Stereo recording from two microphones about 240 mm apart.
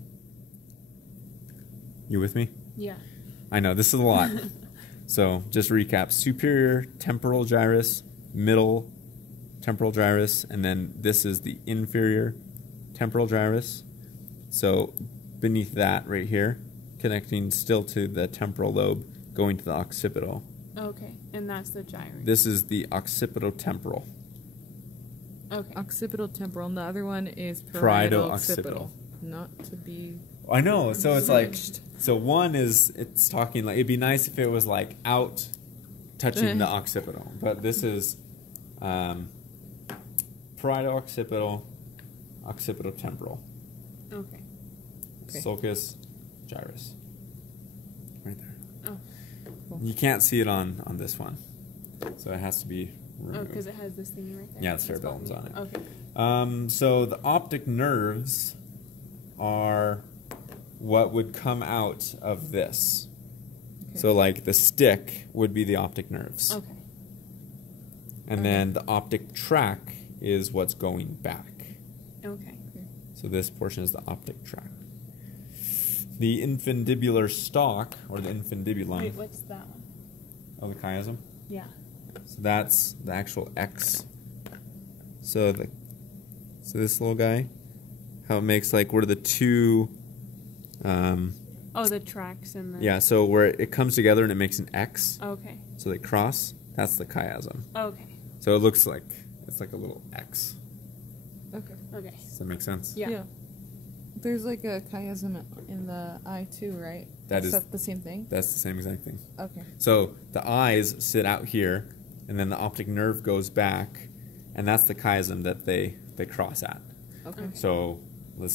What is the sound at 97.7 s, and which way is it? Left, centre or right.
A woman's voice, centre.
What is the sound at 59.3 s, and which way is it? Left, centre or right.
Speech, left.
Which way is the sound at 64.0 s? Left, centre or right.
Left.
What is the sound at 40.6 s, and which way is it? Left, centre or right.
Speech, left.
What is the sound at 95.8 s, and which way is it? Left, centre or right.
Speech, left.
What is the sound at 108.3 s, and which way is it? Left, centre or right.
Speech, left.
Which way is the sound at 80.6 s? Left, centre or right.
Left.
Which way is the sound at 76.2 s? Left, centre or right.
Left.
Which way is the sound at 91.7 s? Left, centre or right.
Centre.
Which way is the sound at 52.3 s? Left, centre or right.
Left.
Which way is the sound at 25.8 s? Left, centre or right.
Centre.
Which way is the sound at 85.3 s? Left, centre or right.
Left.